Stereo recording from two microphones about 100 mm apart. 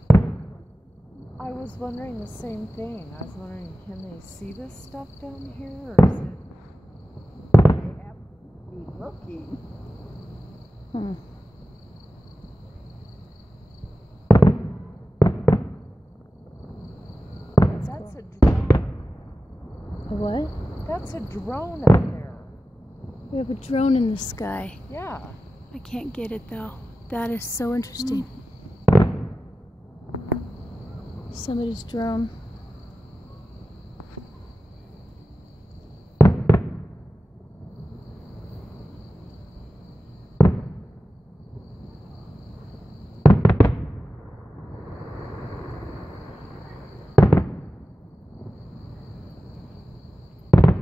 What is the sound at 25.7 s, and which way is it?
Speech, 5° left (ahead or behind).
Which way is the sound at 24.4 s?
20° left (ahead or behind).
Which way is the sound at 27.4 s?
30° left (ahead or behind).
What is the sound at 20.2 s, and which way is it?
Speech, 50° left (ahead or behind).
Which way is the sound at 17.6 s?
30° left (ahead or behind).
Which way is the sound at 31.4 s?
55° left (ahead or behind).